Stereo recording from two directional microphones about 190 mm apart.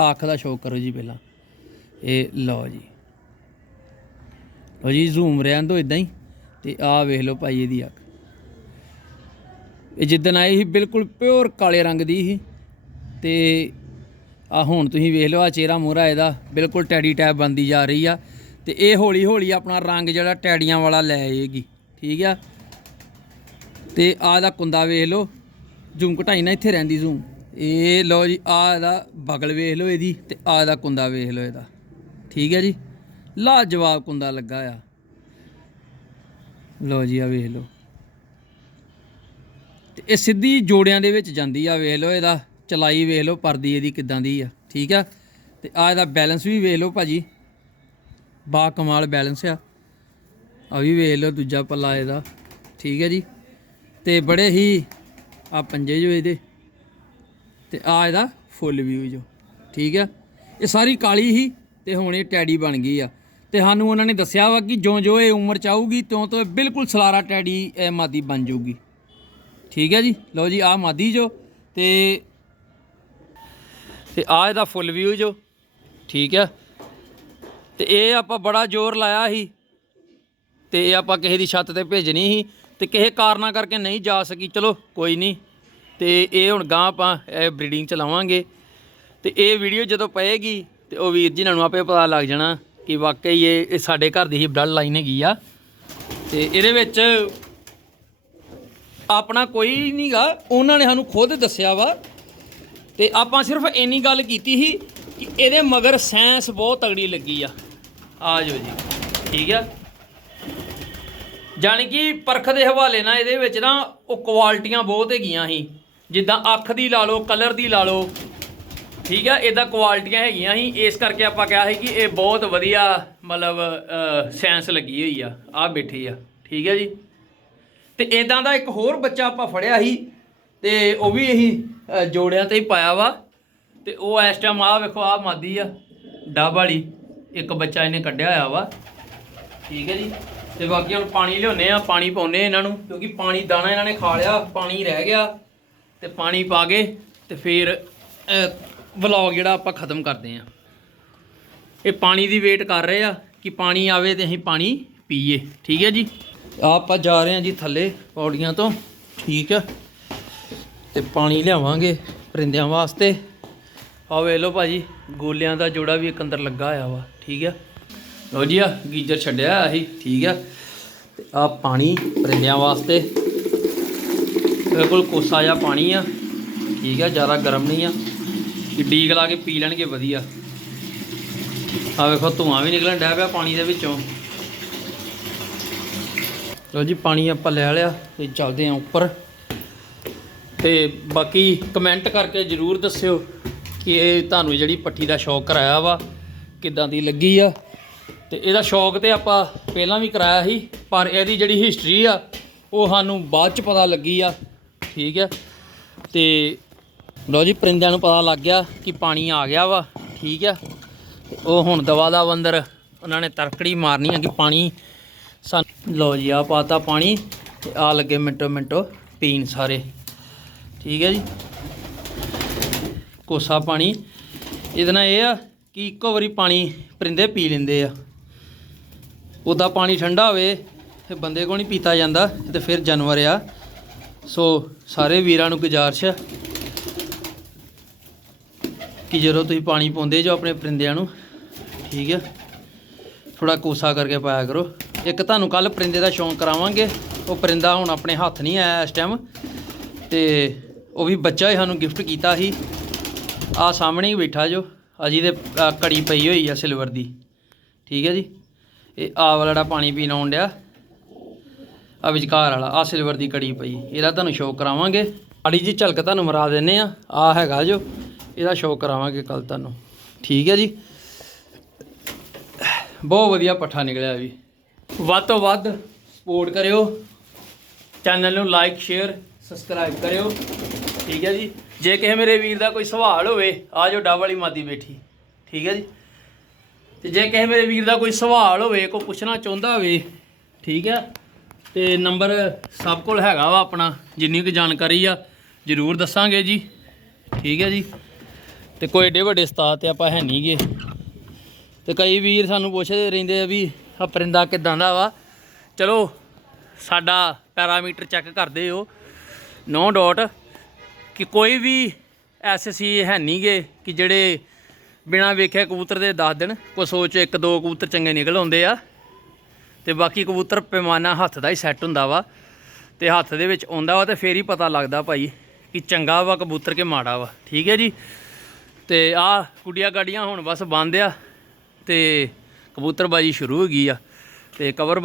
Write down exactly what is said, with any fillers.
ਅੱਖ ਦਾ ਸ਼ੌਕ ਕਰੋ ਜੀ ਪਹਿਲਾਂ। ਇਹ ਲਓ ਜੀ, ਲਓ ਜੀ ਜ਼ੂਮ ਰਹਿਣ ਦਿਓ ਇੱਦਾਂ ਹੀ। ਅਤੇ ਆਹ ਵੇਖ ਲਓ ਭਾਈ ਇਹਦੀ ਅੱਖ, ਇਹ ਜਿੱਦਣ ਆਈ ਸੀ ਬਿਲਕੁਲ ਪਿਓਰ ਕਾਲੇ ਰੰਗ ਦੀ ਸੀ। ਅਤੇ ਆ ਹੁਣ ਤੁਸੀਂ ਵੇਖ ਲਓ, ਆ ਚਿਹਰਾ ਮੂਹਰਾ ਇਹਦਾ ਬਿਲਕੁਲ ਟੈਡੀ ਟੈਪ ਬਣਦੀ ਜਾ ਰਹੀ ਆ। ਅਤੇ ਇਹ ਹੌਲੀ ਹੌਲੀ ਆਪਣਾ ਰੰਗ ਜਿਹੜਾ ਟੈਡੀਆਂ ਵਾਲਾ ਲੈ ਆਏਗੀ, ਠੀਕ ਆ। ਅਤੇ ਆਹ ਦਾ ਕੁੰਦਾ ਵੇਖ ਲਓ, ਜ਼ੂਮ ਘਟਾਈ ਨਾ ਇੱਥੇ ਰਹਿੰਦੀ ਜ਼ੂਮ। ਇਹ ਲਓ ਜੀ, ਆਹ ਇਹਦਾ ਬਗਲ ਵੇਖ ਲਓ ਇਹਦੀ, ਅਤੇ ਆਹ ਦਾ ਕੁੰਦਾ ਵੇਖ ਲਓ ਇਹਦਾ, ਠੀਕ ਹੈ ਜੀ। ਲਾਜਵਾਬ ਕੁੰਦਾ ਲੱਗਾ ਆ। ਲਓ ਜੀ ਆ ਵੇਖ ਲਓ, ਅਤੇ ਇਹ ਸਿੱਧੀ ਜੋੜਿਆਂ ਦੇ ਵਿੱਚ ਜਾਂਦੀ ਆ। ਵੇਖ ਲਓ ਇਹਦਾ ਚਲਾਈ ਵੇਖ ਲਓ ਪਰਦੀ ਇਹਦੀ ਕਿੱਦਾਂ ਦੀ ਆ, ਠੀਕ ਆ। ਅਤੇ ਆਹ ਇਹਦਾ ਬੈਲੈਂਸ ਵੀ ਵੇਖ ਲਓ ਭਾਅ ਜੀ, ਬਾ ਕਮਾਲ ਬੈਲੈਂਸ ਆ। ਆ ਵੀ ਵੇਖ ਲਓ ਦੂਜਾ ਪੱਲਾ ਇਹਦਾ, ਠੀਕ ਹੈ ਜੀ। ਅਤੇ ਬੜੇ ਹੀ ਆ ਪੰਜੇ ਜੋ ਇਹਦੇ, ਅਤੇ ਆ ਇਹਦਾ ਫੁੱਲ ਵਿਊ ਜੋ, ਠੀਕ ਆ। ਇਹ ਸਾਰੀ ਕਾਲੀ ਹੀ ਅਤੇ ਹੁਣ ਇਹ ਟੈਡੀ ਬਣ ਗਈ ਆ। ਅਤੇ ਸਾਨੂੰ ਉਹਨਾਂ ਨੇ ਦੱਸਿਆ ਵਾ ਕਿ ਜਿਉਂ ਜਿਉਂ ਇਹ ਉਮਰ ਚਾਹੂਗੀ ਤਿਉਂ ਤੋਂ ਬਿਲਕੁਲ ਸਲਾਰਾ ਟੈਡੀ ਇਹ ਮਾਦੀ ਬਣ ਜਾਊਗੀ, ਠੀਕ ਹੈ ਜੀ। ਲਓ ਜੀ ਆਹ ਮਾਦੀ ਜੋ, ਅਤੇ ਅਤੇ ਆਹ ਇਹਦਾ ਫੁੱਲ ਵਿਊ ਜੋ, ਠੀਕ ਆ। ਅਤੇ ਇਹ ਆਪਾਂ ਬੜਾ ਜ਼ੋਰ ਲਾਇਆ ਸੀ, ਅਤੇ ਇਹ ਆਪਾਂ ਕਿਸੇ ਦੀ ਛੱਤ 'ਤੇ ਭੇਜਣੀ ਸੀ, ਅਤੇ ਕਿਸੇ ਕਾਰਨਾਂ ਕਰਕੇ ਨਹੀਂ ਜਾ ਸਕੀ। ਚਲੋ ਕੋਈ ਨਹੀਂ, ਅਤੇ ਇਹ ਹੁਣ ਗਾਂ ਆਪਾਂ ਇਹ ਬਰੀਡਿੰਗ 'ਚ ਲਾਵਾਂਗੇ। ਅਤੇ ਇਹ ਵੀਡੀਓ ਜਦੋਂ ਪਏਗੀ ਅਤੇ ਉਹ ਵੀਰ ਜੀ ਨੂੰ ਆਪੇ ਪਤਾ ਲੱਗ ਜਾਣਾ ਕਿ ਵਾਕਈ ਇਹ ਇਹ ਸਾਡੇ ਘਰ ਦੀ ਹੀ ਬਲੱਡ ਲਾਈਨ ਹੈਗੀ ਆ। ਅਤੇ ਇਹਦੇ ਵਿੱਚ ਆਪਣਾ ਕੋਈ ਨਹੀਂ ਗਾ, ਉਹਨਾਂ ਨੇ ਸਾਨੂੰ ਖੁਦ ਦੱਸਿਆ ਵਾ। ਅਤੇ ਆਪਾਂ ਸਿਰਫ ਇੰਨੀ ਗੱਲ ਕੀਤੀ ਸੀ ਕਿ ਇਹਦੇ ਮਗਰ ਸਾਇੰਸ ਬਹੁਤ ਤਗੜੀ ਲੱਗੀ ਆ। ਆ ਜਾਓ ਜੀ, ਠੀਕ ਆ। ਜਾਣੀ ਕਿ ਪਰਖ ਦੇ ਹਵਾਲੇ ਨਾਲ ਇਹਦੇ ਵਿੱਚ ਨਾ ਉਹ ਕੁਆਲਿਟੀਆਂ ਬਹੁਤ ਹੈਗੀਆਂ ਸੀ, ਜਿੱਦਾਂ ਅੱਖ ਦੀ ਲਾ ਲਓ, ਕਲਰ ਦੀ ਲਾ ਲਓ, ਠੀਕ ਆ। ਇੱਦਾਂ ਕੁਆਲਿਟੀਆਂ ਹੈਗੀਆਂ ਸੀ, ਇਸ ਕਰਕੇ ਆਪਾਂ ਕਿਹਾ ਸੀ ਕਿ ਇਹ ਬਹੁਤ ਵਧੀਆ ਮਤਲਬ ਸਾਇੰਸ ਲੱਗੀ ਹੋਈ ਆ। ਆਹ ਬੈਠੀ ਆ, ਠੀਕ ਹੈ ਜੀ। ਅਤੇ ਇੱਦਾਂ ਦਾ ਇੱਕ ਹੋਰ ਬੱਚਾ ਆਪਾਂ ਫੜਿਆ ਸੀ, ਅਤੇ ਉਹ ਵੀ ਅਸੀਂ ਜੋੜਿਆਂ 'ਤੇ ਹੀ ਪਾਇਆ ਵਾ। ਅਤੇ ਉਹ ਇਸ ਟਾਈਮ ਆਹ ਵੇਖੋ, ਆਹ ਮਾਦੀ ਆ ਡੱਬ ਵਾਲੀ, ਇੱਕ ਬੱਚਾ ਇਹਨੇ ਕੱਢਿਆ ਹੋਇਆ ਵਾ, ਠੀਕ ਹੈ ਜੀ। ਅਤੇ ਬਾਕੀ ਹੁਣ ਪਾਣੀ ਲਿਆਉਂਦੇ ਆ, ਪਾਣੀ ਪਾਉਂਦੇ ਇਹਨਾਂ ਨੂੰ, ਕਿਉਂਕਿ ਪਾਣੀ ਦਾਣਾ ਇਹਨਾਂ ਨੇ ਖਾ ਲਿਆ, ਪਾਣੀ ਰਹਿ ਗਿਆ। ਅਤੇ ਪਾਣੀ ਪਾ ਕੇ ਅਤੇ ਫਿਰ ਵਲੌਗ ਜਿਹੜਾ ਆਪਾਂ ਖ਼ਤਮ ਕਰਦੇ ਹਾਂ। ਇਹ ਪਾਣੀ ਦੀ ਵੇਟ ਕਰ ਰਹੇ ਆ ਕਿ ਪਾਣੀ ਆਵੇ ਅਤੇ ਅਸੀਂ ਪਾਣੀ ਪੀਏ, ਠੀਕ ਹੈ ਜੀ। ਆਪਾਂ ਜਾ ਰਹੇ ਹਾਂ ਜੀ ਥੱਲੇ ਪੌੜੀਆਂ ਤੋਂ, ਠੀਕ ਆ। ਅਤੇ ਪਾਣੀ ਲਿਆਵਾਂਗੇ ਪਰਿੰਦਿਆਂ ਵਾਸਤੇ। ਆਹ ਵੇਖ ਲਓ ਭਾਅ ਜੀ, ਗੋਲਿਆਂ ਦਾ ਜੋੜਾ ਵੀ ਇੱਕ ਅੰਦਰ ਲੱਗਾ ਹੋਇਆ ਵਾ, ਠੀਕ ਆ। ਲੋ ਜੀ ਆ ਗੀਜ਼ਰ ਛੱਡਿਆ ਅਸੀਂ ਠੀਕ ਆ। ਤੇ ਆ ਪਾਣੀ ਪਰਿੰਦਿਆਂ ਵਾਸਤੇ ਬਿਲਕੁਲ ਕੋਸਾ ਜਿਹਾ ਪਾਣੀ ਆ ਠੀਕ ਆ, ज़्यादा गर्म नहीं आ कि ਡੀਕ ਲਾ के पी लैणगे वधिया। आ वेखो धुआं भी निकलन डै पिया पानी दे विचों। लो जी पानी आपां लै लिया ते चलदे आं उपर। ते बाकी कमेंट करके जरूर दस्सिओ कि तुहानूं जिहड़ी पट्ठी दा शौक कराया वा किदां दी लगी आ। ते इहदा शौक ते आपां पहलां भी कराया सी, पर इहदी जिहड़ी हिस्टरी आ वो सानूं बाद च पता लगी आ ठीक है। तो लो जी परिंदिਆਂ ਨੂੰ पता लग गया कि पानी आ गया वा ठीक है। वो हुण दवा दव अंदर उन्होंने तरकड़ी मारनी है कि पानी सान। लो जी आ पाता पानी ते आ लगे मिनटो मिनटो पीन सारे ठीक है जी। कोसा पानी इहदे नाल इह आ कि इक्को वारी पानी परिंदे पी लेंदे आ। उदा पानी ठंडा होवे बंदे को नहीं पीता जाता तो फिर जानवर आ। सो सारे वीरां नूं गुजारिश है कि जो तुसीं पानी पाउंदे जो अपने परिंदिਆਂ नूं ठीक है थोड़ा कोसा करके पाया करो। एक तुहानूं कल परिंदे का शौक करावांगे, वो परिंदा हुण अपने हत्थ नहीं आया इस टाइम, तो वो भी बच्चा ही सानूं गिफ्ट कीता ही। आ सामने ही बैठा जो अजी दे कड़ी पई हुई है सिल्वर दी ठीक है जी। ये आ वाला पानी पीन आउण डिया आ विचकार वाला आ सिल्वर की कड़ी पई, इहदा तुहानूं शौक करावांगे। अड़ी जी झलक तुहानूं मरा दिंदे आ। आ हैगा जो इहदा शौक करावांगे कल तुहानूं ठीक है जी। बहुत वधिया पट्ठा निकलिया भी। वध तो वध सपोर्ट करियो, चैनल नूं लाइक शेयर सबसक्राइब करियो ठीक है जी। जे किसी मेरे वीर का कोई सवाल होवे आ जो डब वाली मादी बैठी ठीक है जी। तो जे किसी मेरे वीर का कोई सवाल होवे कोई पुछना चाहुंदा होवे ठीक है तो नंबर सब कोल हैगा वा अपना, जिन्नी की जानकारी आ जरूर दसांगे जी ठीक है जी। तो कोई एडे वड्डे उस्ताद ते आपां है नहीं गे। तो कई वीर सानूं पुछदे रहिंदे भी आ परिंदा किदां दा वा। चलो साडा पैरामीटर चैक करदे हो नो डाउट कि कोई भी ऐसे सी है नहीं गे कि जेड़े बिना वेखे कबूतर दे दस दिन कोई सोच एक दो कबूतर चंगे निकल आउंदे आ। तो बाकी कबूतर पैमाना हत्थ का ही सैट हुंदा वा, तो हत्थ दे विच आउंदा वा तो फिर ही पता लगदा भाई कि चंगा वा कबूतर के माड़ा वा ठीक है जी। तो आ कुड़िया गाड़ियाँ हुण बस बंद आ ते कबूतरबाजी शुरू हो गई आ। ते कवर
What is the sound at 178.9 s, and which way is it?
Speech, 5° left (ahead or behind).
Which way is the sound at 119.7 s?
10° left (ahead or behind).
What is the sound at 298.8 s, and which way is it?
Speech, 20° left (ahead or behind).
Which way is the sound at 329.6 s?
5° left (ahead or behind).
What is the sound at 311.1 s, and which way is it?
Speech, 10° left (ahead or behind).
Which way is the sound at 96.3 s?
25° left (ahead or behind).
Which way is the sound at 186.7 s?
5° left (ahead or behind).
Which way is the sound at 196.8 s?
40° left (ahead or behind).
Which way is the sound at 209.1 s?
5° left (ahead or behind).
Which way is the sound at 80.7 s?
15° left (ahead or behind).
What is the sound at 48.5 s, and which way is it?
Speech, 55° left (ahead or behind).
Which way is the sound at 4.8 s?
45° left (ahead or behind).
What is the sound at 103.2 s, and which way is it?
Speech, 15° left (ahead or behind).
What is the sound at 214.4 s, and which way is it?
Speech, 20° left (ahead or behind).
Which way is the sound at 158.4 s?
25° left (ahead or behind).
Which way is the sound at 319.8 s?
10° left (ahead or behind).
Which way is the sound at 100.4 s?
55° left (ahead or behind).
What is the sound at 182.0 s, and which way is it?
Speech, 10° left (ahead or behind).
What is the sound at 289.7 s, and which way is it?
Speech, 10° right (ahead or behind).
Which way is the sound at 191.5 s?
20° left (ahead or behind).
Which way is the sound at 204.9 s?
25° left (ahead or behind).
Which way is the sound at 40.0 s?
65° left (ahead or behind).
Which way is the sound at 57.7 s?
55° left (ahead or behind).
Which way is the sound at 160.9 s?
25° left (ahead or behind).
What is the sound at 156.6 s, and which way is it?
A man's voice, 50° left (ahead or behind).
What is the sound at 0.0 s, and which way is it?
Speech, 50° left (ahead or behind).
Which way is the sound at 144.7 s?
30° left (ahead or behind).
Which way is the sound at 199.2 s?
25° left (ahead or behind).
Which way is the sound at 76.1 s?
25° left (ahead or behind).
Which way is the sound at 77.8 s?
10° left (ahead or behind).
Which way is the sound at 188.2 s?
40° left (ahead or behind).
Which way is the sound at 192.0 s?
35° left (ahead or behind).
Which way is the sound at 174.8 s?
5° left (ahead or behind).